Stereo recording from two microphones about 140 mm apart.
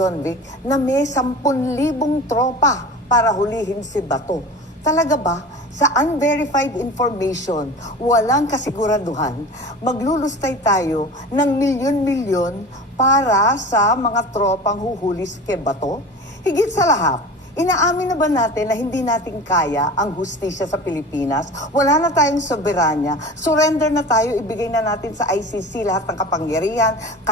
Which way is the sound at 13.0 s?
60° left (ahead or behind).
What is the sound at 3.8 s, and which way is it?
A woman's voice, 60° left (ahead or behind).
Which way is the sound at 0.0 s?
25° left (ahead or behind).